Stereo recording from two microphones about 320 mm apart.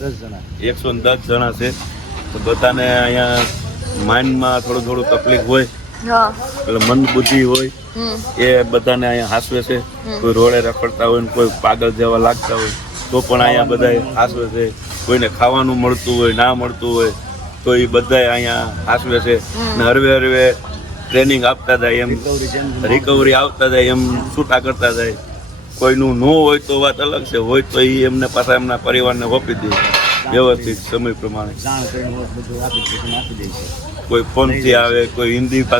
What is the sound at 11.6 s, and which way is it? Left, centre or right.
Speech, centre.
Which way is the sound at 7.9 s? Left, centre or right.
Centre.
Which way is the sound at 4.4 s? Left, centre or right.
Centre.